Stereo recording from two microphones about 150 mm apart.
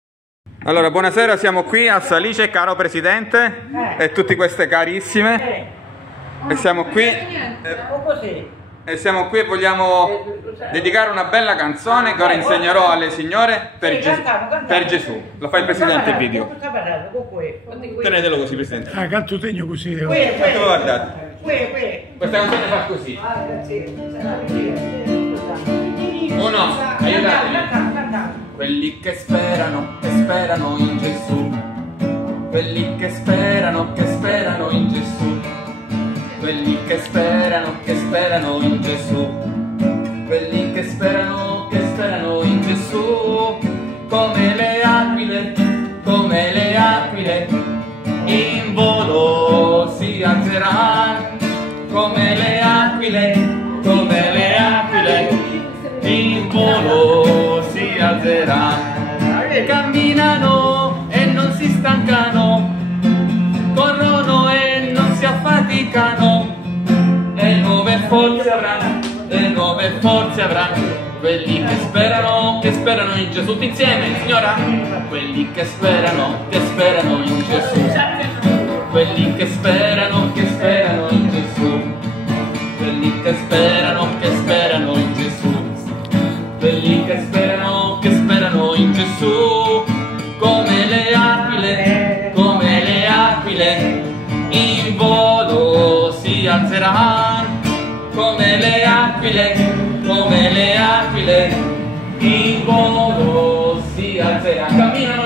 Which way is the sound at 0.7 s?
5° right (ahead or behind).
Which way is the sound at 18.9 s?
10° right (ahead or behind).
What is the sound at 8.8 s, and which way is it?
A man's voice, centre (ahead or behind).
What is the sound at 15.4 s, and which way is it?
A man's voice, 15° left (ahead or behind).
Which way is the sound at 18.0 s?
45° left (ahead or behind).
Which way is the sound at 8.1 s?
35° left (ahead or behind).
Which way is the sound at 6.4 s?
5° left (ahead or behind).